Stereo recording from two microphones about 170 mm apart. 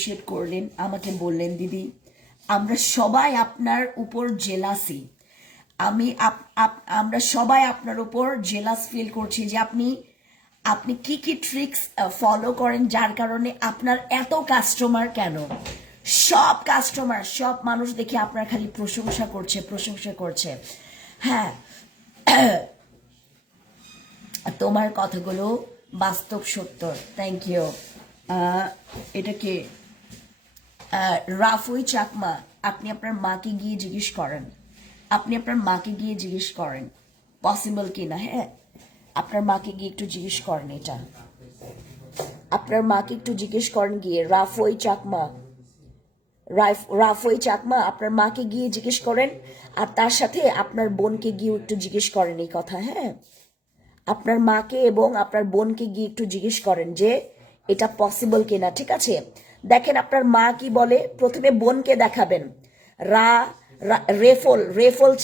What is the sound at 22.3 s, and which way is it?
Throat clearing, centre (ahead or behind).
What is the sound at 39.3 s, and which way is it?
A woman's voice, 20° left (ahead or behind).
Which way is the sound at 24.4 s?
10° left (ahead or behind).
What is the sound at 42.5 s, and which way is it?
A woman's voice, 20° left (ahead or behind).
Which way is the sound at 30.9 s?
Centre (ahead or behind).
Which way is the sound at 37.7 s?
5° left (ahead or behind).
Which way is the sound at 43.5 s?
20° left (ahead or behind).